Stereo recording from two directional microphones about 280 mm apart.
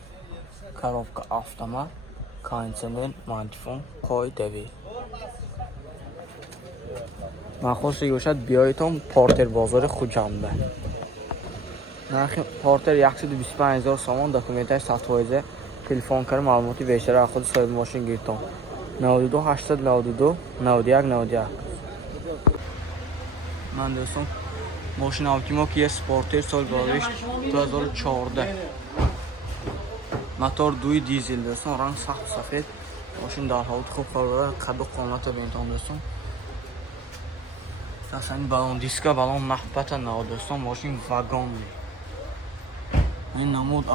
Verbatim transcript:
Коробка автомат, кондиционер, магнитофон, қой деви. махсуси бошад биёедтон портер бозори Хуҷанда. нархи портер яксад бисту панҷ ҳазор сомон, документаш сафтфоиза, телефон кар маълумоти бештар аз худи соҳиби мошин гиртон. навод ду ҳаштод навод ду навод як навод як. ман дӯстон мошин автомо Kia Sportage соли баровишт ду ҳазору чордаҳ. мотор дуи дизел дӯстон, ранг сахт сафед. мошин дар ҳолати хуб қарор дорад. қаби қомата бинтон дӯстон. Сасани балон диска балон нахбата навод дӯстон, мошин вагон. ин намуд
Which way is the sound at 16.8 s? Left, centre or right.
Centre.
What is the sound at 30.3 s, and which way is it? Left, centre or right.
Speech, centre.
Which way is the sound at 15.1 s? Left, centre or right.
Right.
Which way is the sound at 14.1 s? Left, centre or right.
Right.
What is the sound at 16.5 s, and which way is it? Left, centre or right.
Speech, right.